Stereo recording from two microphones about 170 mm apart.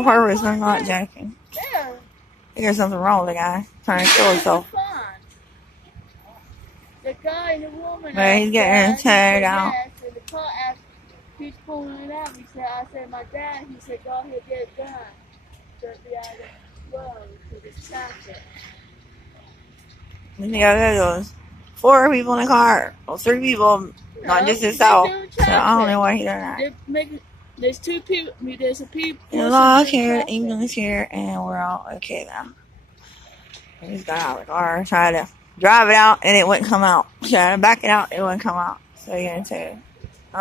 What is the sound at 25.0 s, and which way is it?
Music, 90° left.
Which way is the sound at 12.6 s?
35° left (ahead or behind).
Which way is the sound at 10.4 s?
90° left.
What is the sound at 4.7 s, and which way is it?
Music, 90° left.